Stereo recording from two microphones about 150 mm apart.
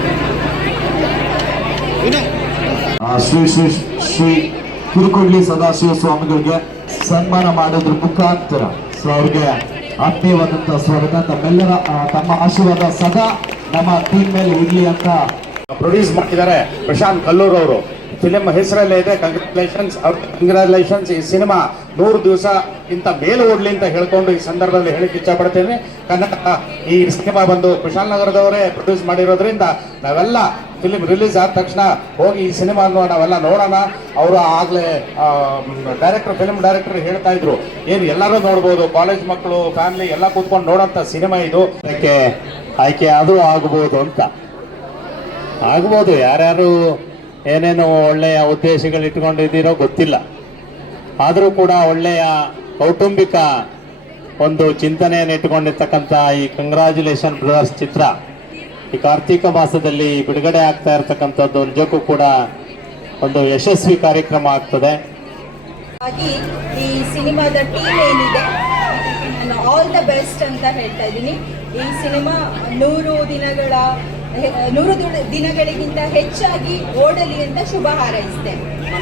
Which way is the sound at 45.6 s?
75° left (ahead or behind).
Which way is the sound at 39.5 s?
35° left (ahead or behind).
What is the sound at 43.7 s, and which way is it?
Speech, 70° left (ahead or behind).